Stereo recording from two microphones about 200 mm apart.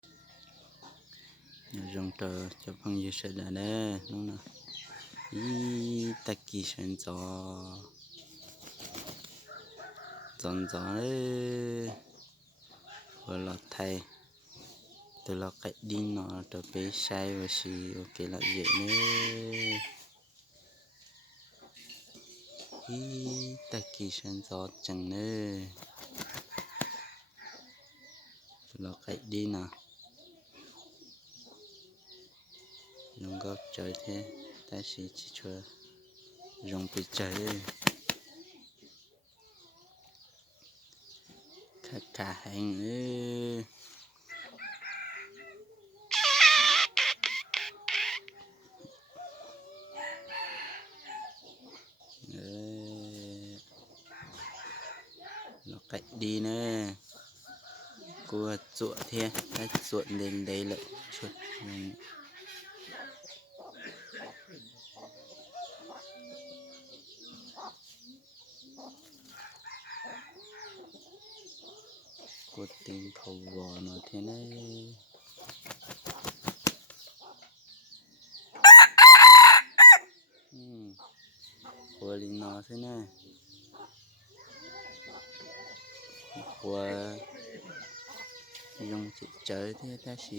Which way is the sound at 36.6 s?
Centre (ahead or behind).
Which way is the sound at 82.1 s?
5° left (ahead or behind).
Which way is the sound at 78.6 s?
20° left (ahead or behind).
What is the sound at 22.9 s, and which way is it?
Speech, centre (ahead or behind).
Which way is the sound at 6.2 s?
Centre (ahead or behind).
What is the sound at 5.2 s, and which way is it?
Chicken, 55° left (ahead or behind).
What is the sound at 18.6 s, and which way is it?
Chicken, 30° right (ahead or behind).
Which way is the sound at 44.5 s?
50° left (ahead or behind).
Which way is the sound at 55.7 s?
Centre (ahead or behind).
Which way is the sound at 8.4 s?
40° right (ahead or behind).